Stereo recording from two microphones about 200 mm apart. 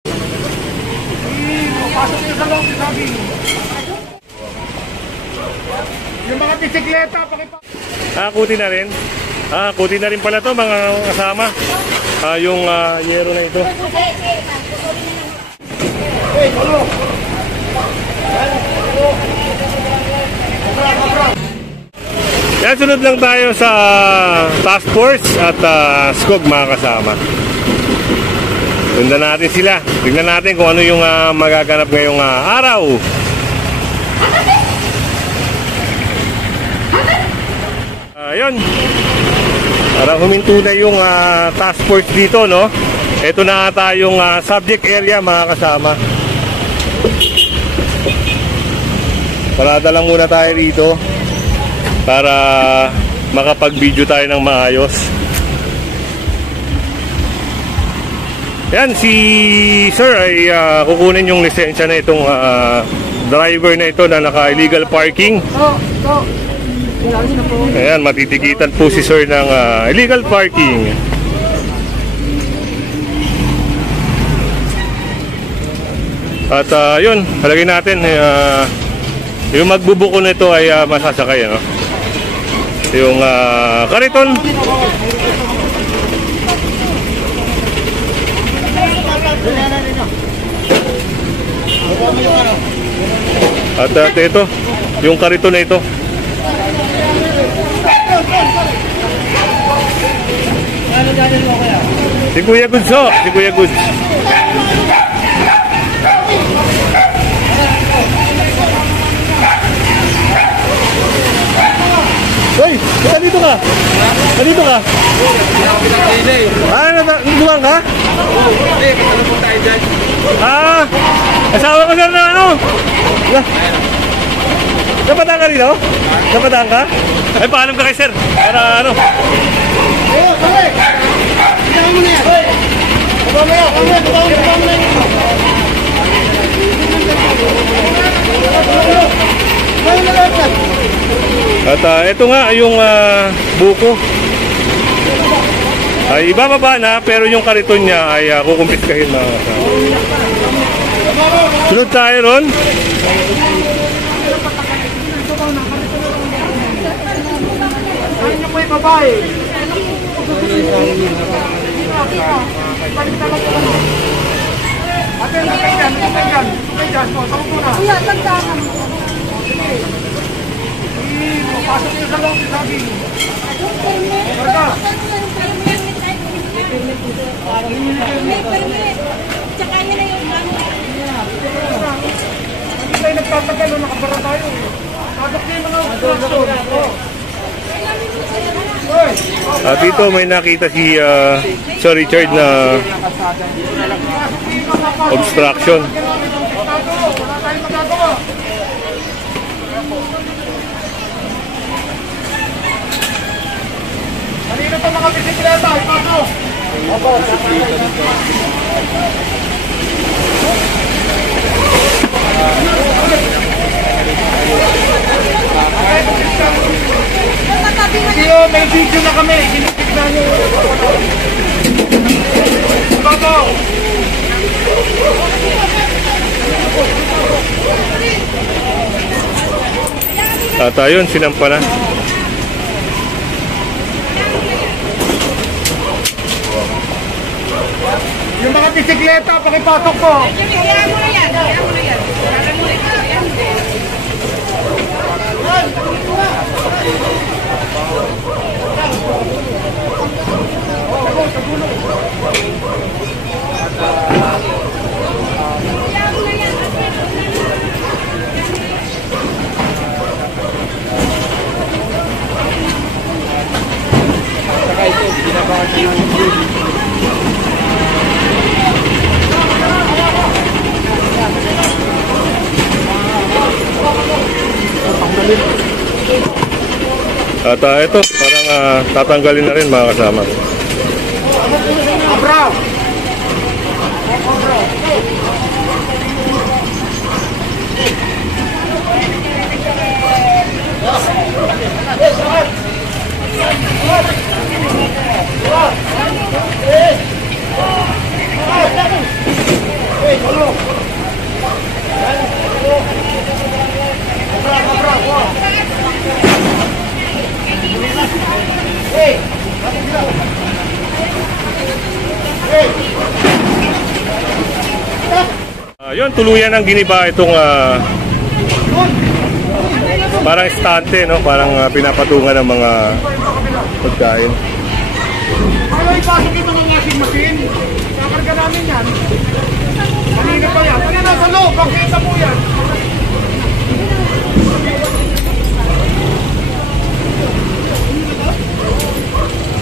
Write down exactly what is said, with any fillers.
Pasok na sa loob, sabi. Yung mga bisikleta, pakipa... Hakutin na rin. Hakutin na rin pala to mga kasama. Ah, yung uh, yero na ito. Hey, hello. Yan, sunod lang tayo sa task force at uh, SCOG mga kasama. Sundan natin sila. Tignan natin kung ano yung uh, magaganap ngayong uh, araw. Ayun. Para huminto na yung uh, task force dito, no? Ito na ata yung uh, subject area mga kasama. Parada lang muna tayo rito para makapag-video tayo ng maayos. Yan, si sir ay uh, kukunin yung lisensya na itong uh, driver na ito na naka-illegal parking. Ayan, matitikitan po si sir ng uh, illegal parking. At uh, yun, halagay natin uh, yung magbubuko nito ay uh, masasakay, ano? Yung uh, kariton. At uh, ito, yung kariton na ito. Si Kuya Goods, oh, si Kuya Goods. Hoy, dito ka. Dito ka. Ah, nagduwang ka? Hindi, ano po tayo dyan? Ah, asawa ko sir na ano? Napadaan ka rito? Napadaan ka? Ay, paalam ka kay sir. Para ano? Ayun, pare! Hinaan mo na yan! Baba mo yan! Baba mo yan! Baba mo yan! At uh, ito nga yung uh, buko ay ibababa na, pero yung kariton niya ay uh, kukumpiskahin na. Sunod tayo ron. Pasok na sa loob, sabi. Marga. May permit. Tsaka yun na yung ano. Hindi tayo nagtatagal, nakabara tayo. Pasok na yung mga At dito may nakita si uh, Sir Richard na obstruction. Kanina pa mga bisikleta, ipasok! Opo, Iyo, may video na kami. Sinipit na nyo. Bato! At ayun, sinampa na. Yung mga bisikleta, pakipasok po. Kaya mo na yan. Kaya mo na yan. Kaya mo na yan. Saka ito, binabawas yung at uh, ito, parang uh, tatanggalin na rin mga kasama. Abra! Ayun, tuluyan ang giniba itong uh, parang estante, no? Parang uh, pinapatungan ng mga pagkain. Ayaw ipasok ito ng washing machine. Kakarga namin yan. Kanina pa yan. Kanina nasa loob. Pakita mo yan.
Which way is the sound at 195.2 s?
Centre (ahead or behind).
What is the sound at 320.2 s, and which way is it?
Speech, 5° left (ahead or behind).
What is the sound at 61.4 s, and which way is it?
Speech, 5° left (ahead or behind).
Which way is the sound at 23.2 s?
5° left (ahead or behind).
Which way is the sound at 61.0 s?
5° right (ahead or behind).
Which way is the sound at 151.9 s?
10° left (ahead or behind).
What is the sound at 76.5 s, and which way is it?
Speech, 5° left (ahead or behind).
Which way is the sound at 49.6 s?
20° left (ahead or behind).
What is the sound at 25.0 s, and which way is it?
Speech, 15° right (ahead or behind).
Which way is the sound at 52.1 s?
5° left (ahead or behind).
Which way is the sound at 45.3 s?
15° left (ahead or behind).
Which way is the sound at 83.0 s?
Centre (ahead or behind).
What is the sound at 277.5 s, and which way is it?
Speech, 5° left (ahead or behind).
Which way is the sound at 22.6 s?
5° right (ahead or behind).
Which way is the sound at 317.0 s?
5° left (ahead or behind).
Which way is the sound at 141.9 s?
5° left (ahead or behind).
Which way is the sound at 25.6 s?
Centre (ahead or behind).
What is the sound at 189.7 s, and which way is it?
Speech, 15° left (ahead or behind).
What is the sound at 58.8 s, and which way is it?
Speech, 10° left (ahead or behind).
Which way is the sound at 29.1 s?
10° left (ahead or behind).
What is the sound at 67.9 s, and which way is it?
Speech, centre (ahead or behind).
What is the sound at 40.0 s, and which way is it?
Speech, 15° left (ahead or behind).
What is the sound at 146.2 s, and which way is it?
Speech, 10° left (ahead or behind).